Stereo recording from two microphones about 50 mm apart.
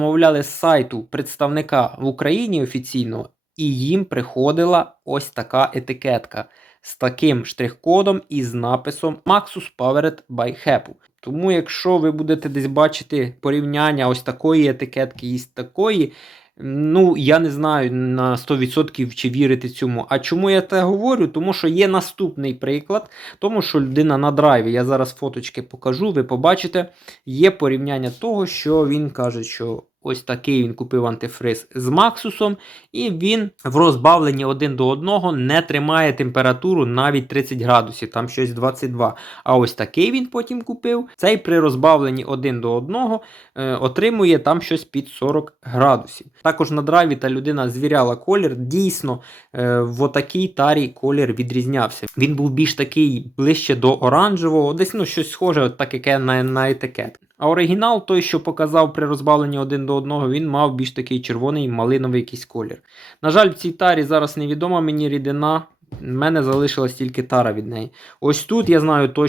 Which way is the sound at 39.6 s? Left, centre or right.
Centre.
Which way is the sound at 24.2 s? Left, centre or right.
Centre.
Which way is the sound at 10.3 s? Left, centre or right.
Left.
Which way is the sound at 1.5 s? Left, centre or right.
Centre.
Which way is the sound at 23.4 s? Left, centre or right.
Left.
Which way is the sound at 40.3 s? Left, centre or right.
Left.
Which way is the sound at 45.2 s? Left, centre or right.
Left.